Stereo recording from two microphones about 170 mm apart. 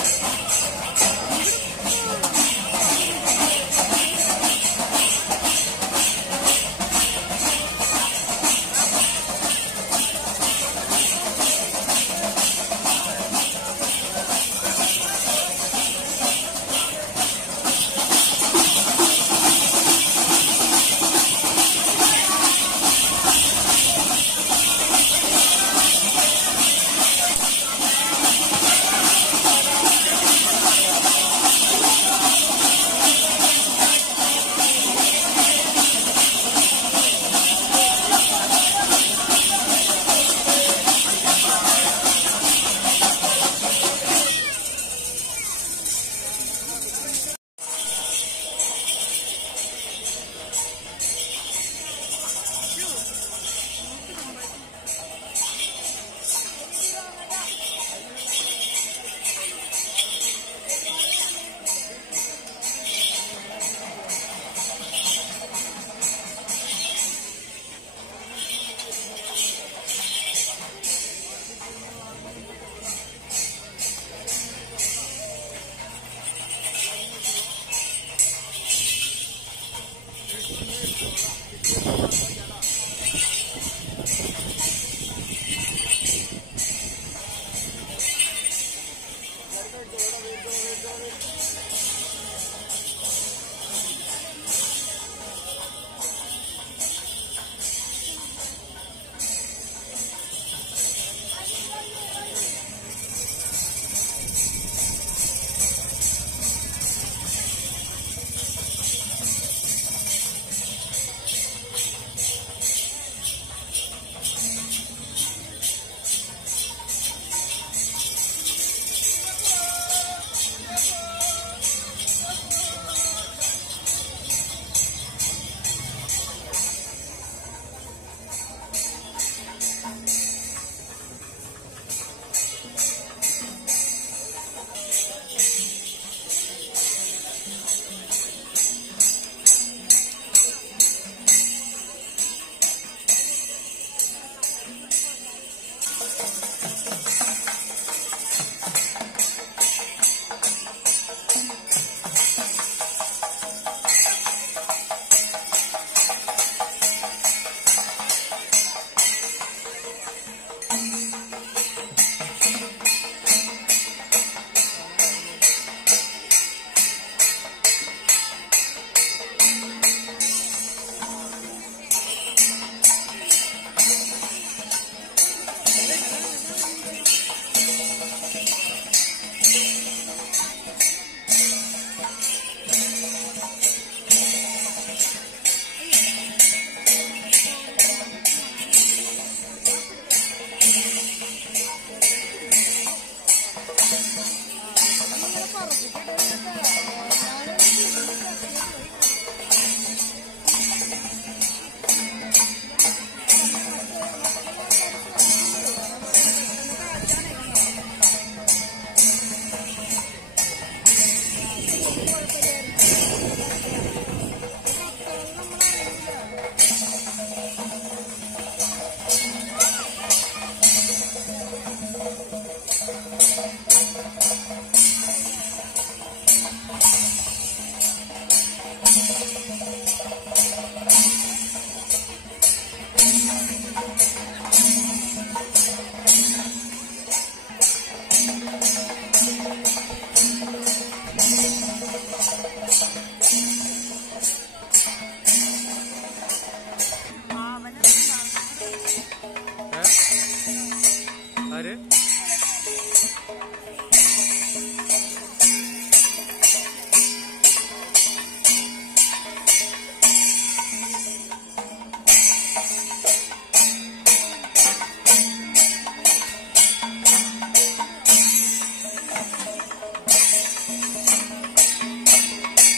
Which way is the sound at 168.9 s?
10° right (ahead or behind).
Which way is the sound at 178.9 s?
65° right (ahead or behind).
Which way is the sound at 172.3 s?
20° right (ahead or behind).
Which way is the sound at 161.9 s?
10° right (ahead or behind).